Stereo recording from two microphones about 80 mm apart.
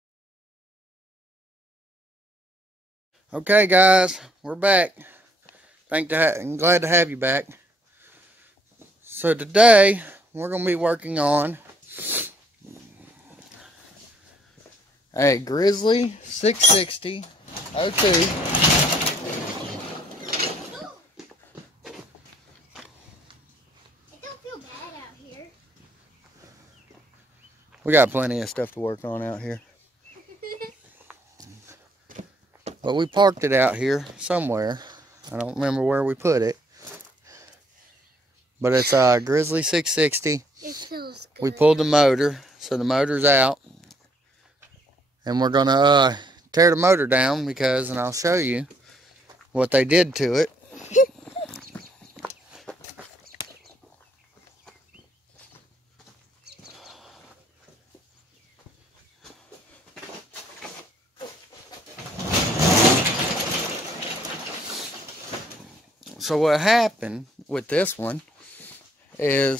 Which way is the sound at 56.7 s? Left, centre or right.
Centre.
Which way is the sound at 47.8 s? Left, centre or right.
Right.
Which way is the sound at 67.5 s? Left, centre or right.
Centre.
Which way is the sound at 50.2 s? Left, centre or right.
Centre.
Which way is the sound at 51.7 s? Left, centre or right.
Left.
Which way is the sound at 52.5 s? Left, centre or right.
Centre.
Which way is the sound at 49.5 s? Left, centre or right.
Centre.